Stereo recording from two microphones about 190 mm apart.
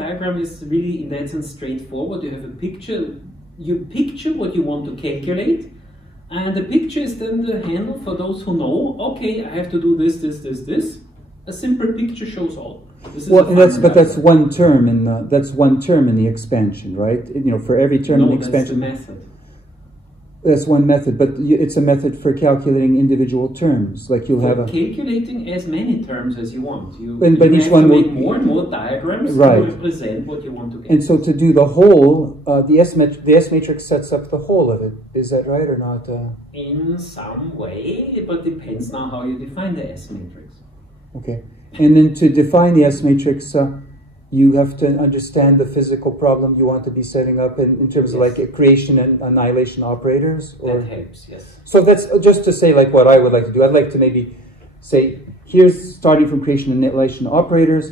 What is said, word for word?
Diagram is really in that sense straightforward. You have a picture, you picture what you want to calculate, and the picture is then the handle for those who know, okay, I have to do this, this, this, this. A simple picture shows all. This is well, and that's, but that's one term in the, that's one term in the expansion, right? You know, for every term no, in the expansion. No, that's the method. That's one method, but it's a method for calculating individual terms. Like you'll for have a calculating as many terms as you want. You, and, you but each one will make more and more diagrams right. to represent what you want to get. And so to do the whole, uh, the S mat the S matrix sets up the whole of it. Is that right or not? Uh... In some way, but depends now how you define the S matrix. Okay, and then to define the S matrix, uh, you have to understand the physical problem you want to be setting up in, in terms yes. of like a creation and annihilation operators? Or? That helps, yes. So that's just to say like what I would like to do. I'd like to maybe say, here's starting from creation and annihilation operators,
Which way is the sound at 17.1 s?
50° left (ahead or behind).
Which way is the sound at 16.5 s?
40° left (ahead or behind).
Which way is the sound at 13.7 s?
35° left (ahead or behind).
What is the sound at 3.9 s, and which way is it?
Speech, 30° left (ahead or behind).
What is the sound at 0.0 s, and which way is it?
Speech, 30° left (ahead or behind).